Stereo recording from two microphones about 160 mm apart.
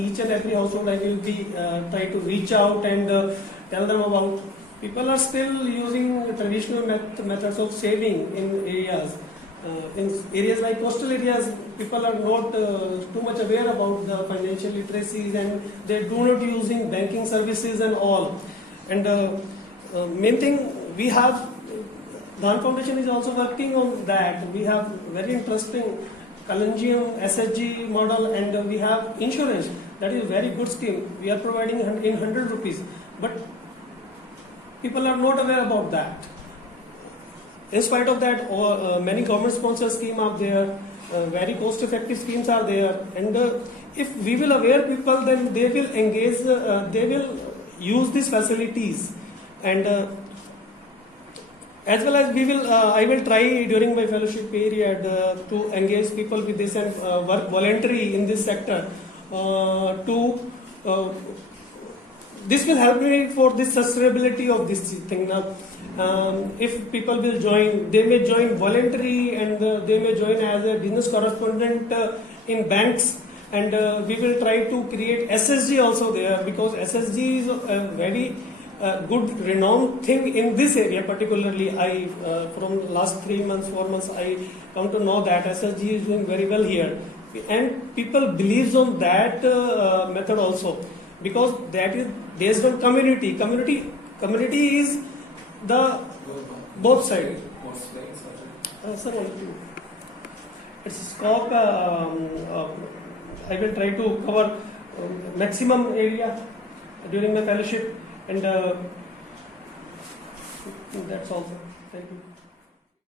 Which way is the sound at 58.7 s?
55° left (ahead or behind).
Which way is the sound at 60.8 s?
60° left (ahead or behind).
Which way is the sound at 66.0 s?
55° left (ahead or behind).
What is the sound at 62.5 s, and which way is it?
Speech, 60° left (ahead or behind).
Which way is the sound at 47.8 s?
60° left (ahead or behind).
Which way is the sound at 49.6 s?
55° left (ahead or behind).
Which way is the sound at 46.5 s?
55° left (ahead or behind).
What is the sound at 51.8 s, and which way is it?
Speech, 55° left (ahead or behind).